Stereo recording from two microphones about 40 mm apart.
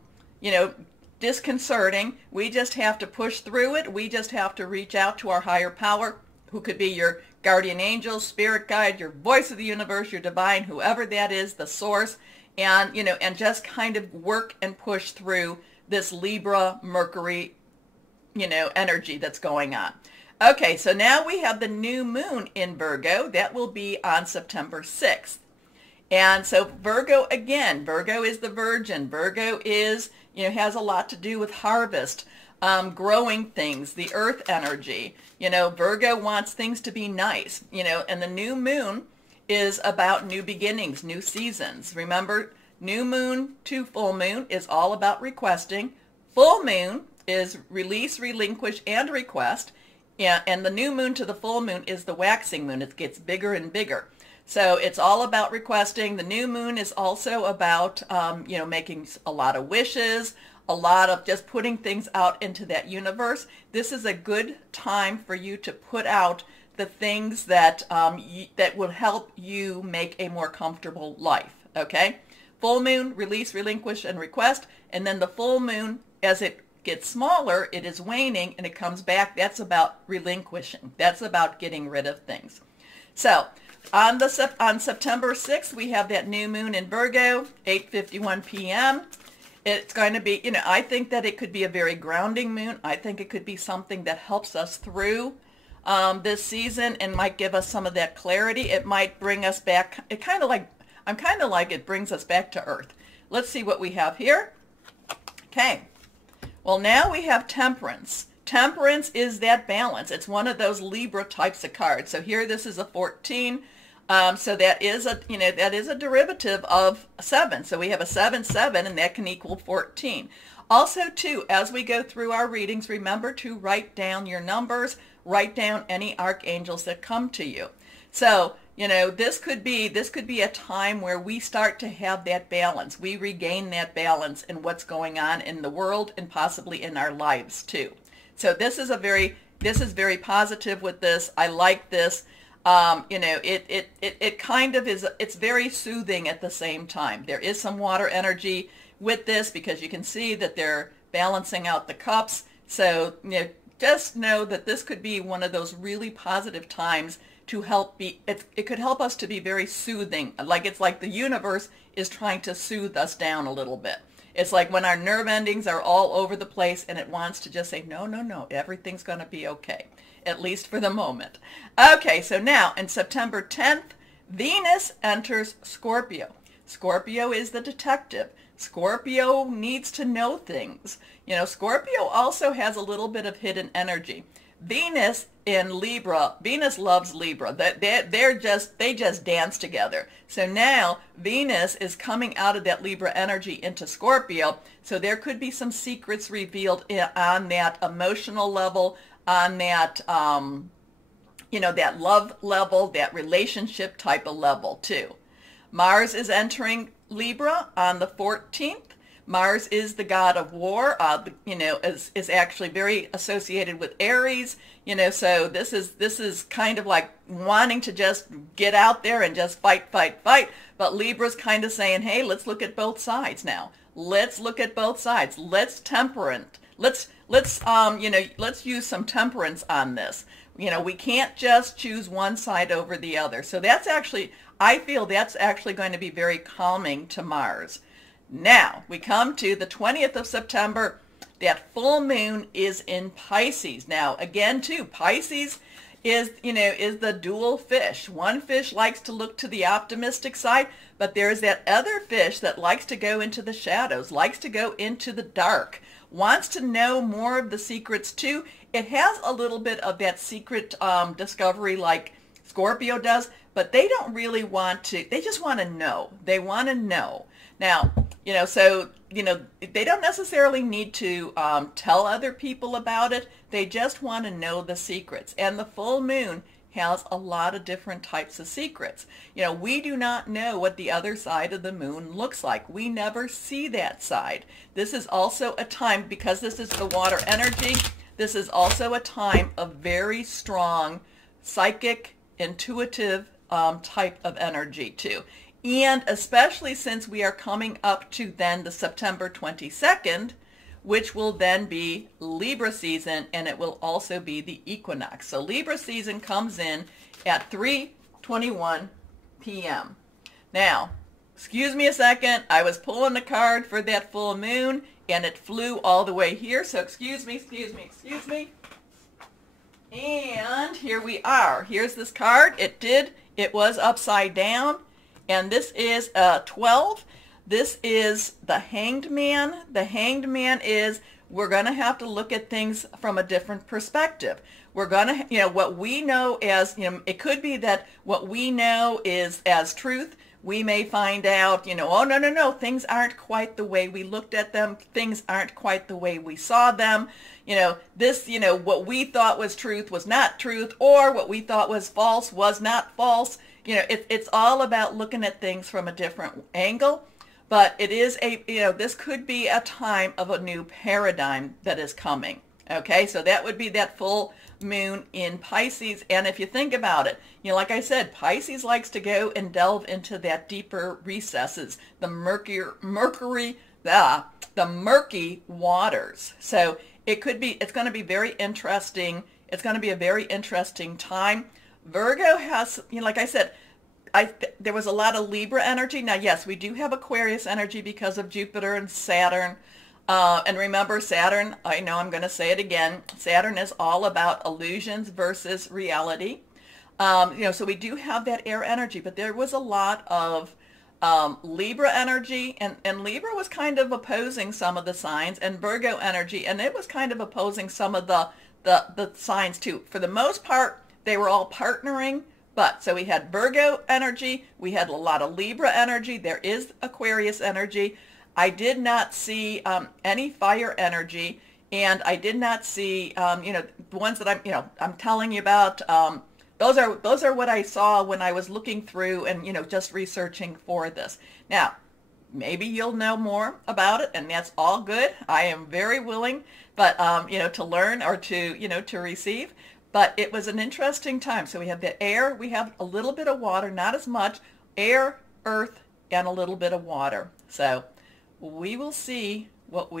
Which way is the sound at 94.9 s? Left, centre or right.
Centre.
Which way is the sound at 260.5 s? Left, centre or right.
Centre.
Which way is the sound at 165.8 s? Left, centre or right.
Centre.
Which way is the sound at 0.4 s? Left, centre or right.
Centre.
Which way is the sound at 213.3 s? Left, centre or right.
Centre.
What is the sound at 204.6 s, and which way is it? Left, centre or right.
Speech, right.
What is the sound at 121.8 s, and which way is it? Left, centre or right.
Speech, centre.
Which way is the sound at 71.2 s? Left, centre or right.
Centre.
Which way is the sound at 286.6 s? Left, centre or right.
Left.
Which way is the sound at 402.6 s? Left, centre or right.
Centre.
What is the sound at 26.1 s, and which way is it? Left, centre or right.
Speech, centre.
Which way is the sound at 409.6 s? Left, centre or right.
Centre.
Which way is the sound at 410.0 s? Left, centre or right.
Centre.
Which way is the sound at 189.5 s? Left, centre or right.
Centre.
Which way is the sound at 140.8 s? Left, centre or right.
Centre.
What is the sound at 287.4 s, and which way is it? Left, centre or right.
Speech, left.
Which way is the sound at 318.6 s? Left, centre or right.
Centre.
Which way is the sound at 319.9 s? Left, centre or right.
Centre.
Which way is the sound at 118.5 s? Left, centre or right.
Centre.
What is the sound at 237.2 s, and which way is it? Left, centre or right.
Speech, centre.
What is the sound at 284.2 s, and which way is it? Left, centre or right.
Speech, centre.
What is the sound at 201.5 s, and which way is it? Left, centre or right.
Speech, centre.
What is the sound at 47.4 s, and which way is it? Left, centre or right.
Speech, centre.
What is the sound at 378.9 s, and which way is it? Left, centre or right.
Speech, centre.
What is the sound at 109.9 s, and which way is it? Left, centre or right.
Speech, centre.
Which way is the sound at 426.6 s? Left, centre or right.
Centre.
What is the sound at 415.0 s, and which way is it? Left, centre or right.
Speech, centre.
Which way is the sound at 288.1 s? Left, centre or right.
Centre.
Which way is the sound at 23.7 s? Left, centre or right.
Centre.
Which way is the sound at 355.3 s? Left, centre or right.
Centre.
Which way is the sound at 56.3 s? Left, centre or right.
Centre.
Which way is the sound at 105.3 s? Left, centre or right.
Centre.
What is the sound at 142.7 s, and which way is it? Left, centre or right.
Speech, centre.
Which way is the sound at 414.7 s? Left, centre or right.
Centre.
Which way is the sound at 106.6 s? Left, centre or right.
Centre.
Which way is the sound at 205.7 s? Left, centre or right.
Centre.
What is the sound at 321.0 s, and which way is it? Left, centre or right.
Speech, centre.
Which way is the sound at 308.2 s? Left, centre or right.
Centre.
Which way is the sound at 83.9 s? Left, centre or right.
Centre.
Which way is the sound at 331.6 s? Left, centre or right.
Centre.